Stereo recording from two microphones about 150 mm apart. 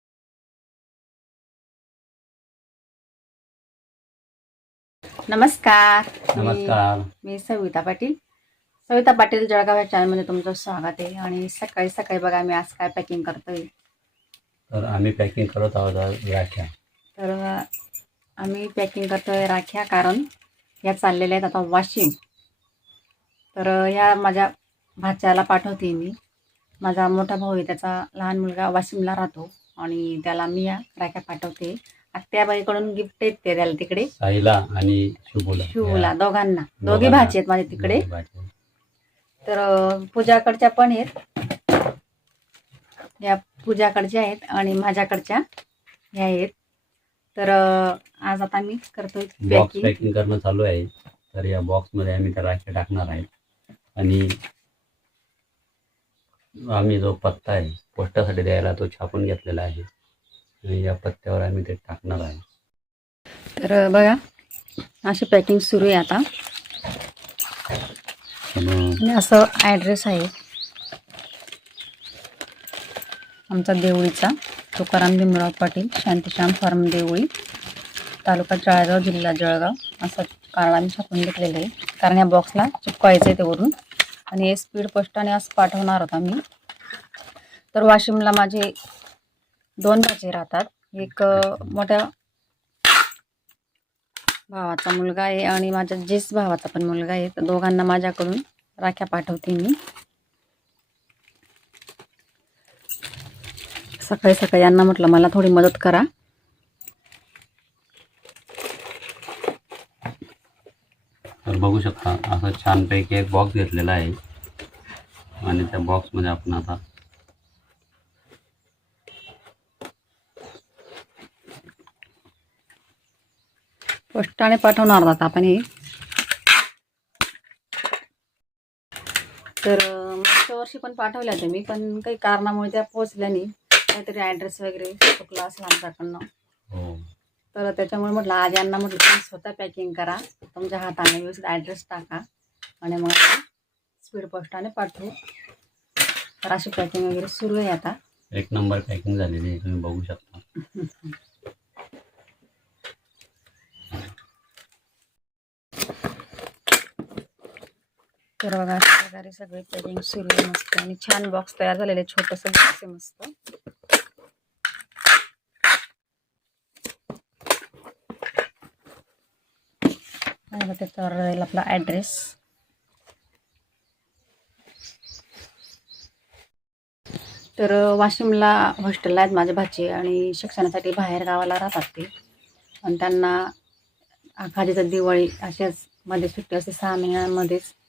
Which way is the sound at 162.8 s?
Centre (ahead or behind).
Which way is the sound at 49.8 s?
30° right (ahead or behind).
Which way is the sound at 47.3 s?
10° left (ahead or behind).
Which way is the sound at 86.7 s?
20° left (ahead or behind).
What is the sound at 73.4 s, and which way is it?
Speech, centre (ahead or behind).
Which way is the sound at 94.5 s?
5° left (ahead or behind).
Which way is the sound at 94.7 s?
25° left (ahead or behind).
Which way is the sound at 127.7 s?
30° left (ahead or behind).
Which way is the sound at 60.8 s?
20° right (ahead or behind).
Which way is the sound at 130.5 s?
10° left (ahead or behind).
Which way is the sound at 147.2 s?
15° left (ahead or behind).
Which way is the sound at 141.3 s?
15° left (ahead or behind).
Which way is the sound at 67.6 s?
35° left (ahead or behind).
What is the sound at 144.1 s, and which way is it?
Speech, 15° left (ahead or behind).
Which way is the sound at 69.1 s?
5° left (ahead or behind).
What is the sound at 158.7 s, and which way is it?
Speech, 15° right (ahead or behind).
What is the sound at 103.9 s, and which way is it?
Speech, 15° left (ahead or behind).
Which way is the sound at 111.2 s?
10° right (ahead or behind).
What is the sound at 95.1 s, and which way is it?
Speech, 5° left (ahead or behind).